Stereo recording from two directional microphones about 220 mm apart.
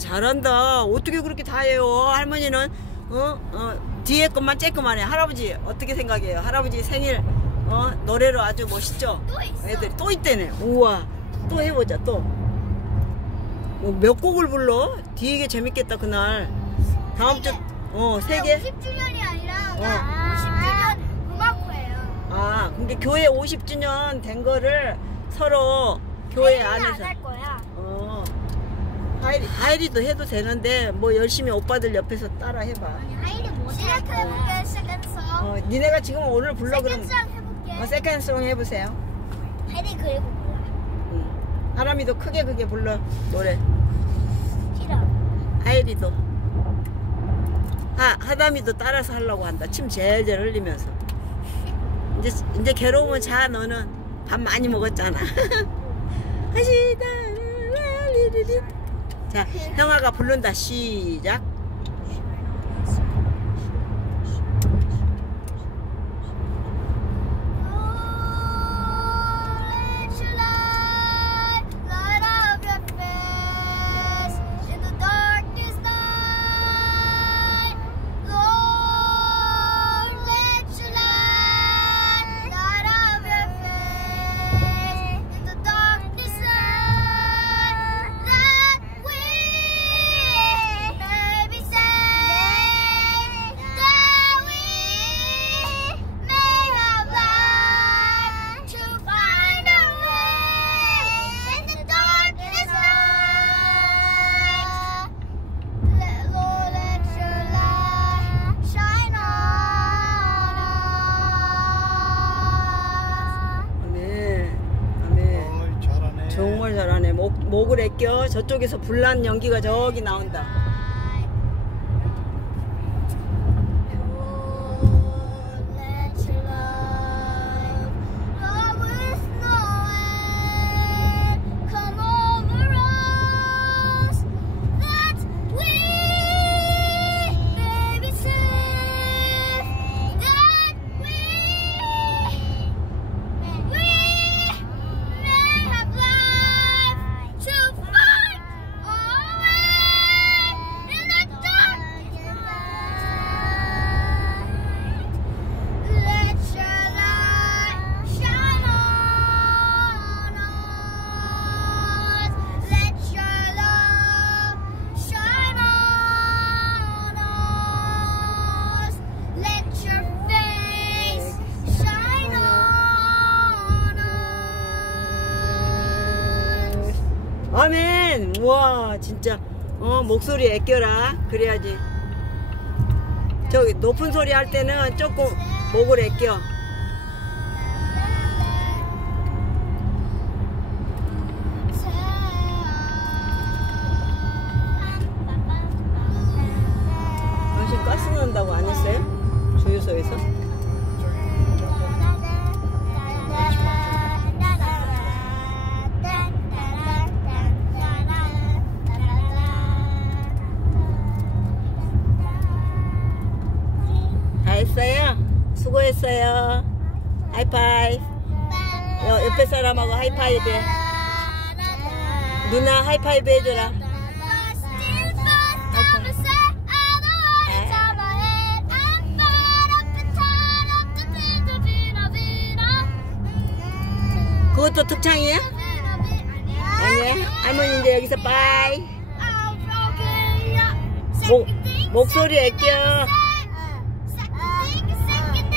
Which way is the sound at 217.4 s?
35° left (ahead or behind).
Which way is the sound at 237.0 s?
40° left (ahead or behind).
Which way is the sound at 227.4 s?
35° left (ahead or behind).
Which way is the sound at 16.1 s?
55° left (ahead or behind).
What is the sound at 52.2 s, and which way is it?
Speech, 75° left (ahead or behind).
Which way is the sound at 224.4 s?
20° left (ahead or behind).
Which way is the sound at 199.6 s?
30° left (ahead or behind).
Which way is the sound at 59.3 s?
75° left (ahead or behind).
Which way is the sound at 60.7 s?
45° left (ahead or behind).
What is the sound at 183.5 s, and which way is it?
Speech, 45° left (ahead or behind).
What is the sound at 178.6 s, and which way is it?
Vehicle, 35° left (ahead or behind).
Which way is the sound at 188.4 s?
35° left (ahead or behind).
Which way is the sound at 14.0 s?
45° left (ahead or behind).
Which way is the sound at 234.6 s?
45° left (ahead or behind).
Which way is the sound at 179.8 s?
40° left (ahead or behind).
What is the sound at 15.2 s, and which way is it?
Speech, 65° left (ahead or behind).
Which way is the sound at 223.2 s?
35° left (ahead or behind).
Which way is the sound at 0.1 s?
55° left (ahead or behind).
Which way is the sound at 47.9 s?
50° left (ahead or behind).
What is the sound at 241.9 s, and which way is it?
Speech, 35° left (ahead or behind).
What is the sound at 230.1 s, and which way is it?
Music, 20° left (ahead or behind).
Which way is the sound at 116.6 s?
45° left (ahead or behind).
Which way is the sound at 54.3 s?
50° left (ahead or behind).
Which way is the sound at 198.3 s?
35° left (ahead or behind).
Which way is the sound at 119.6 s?
30° left (ahead or behind).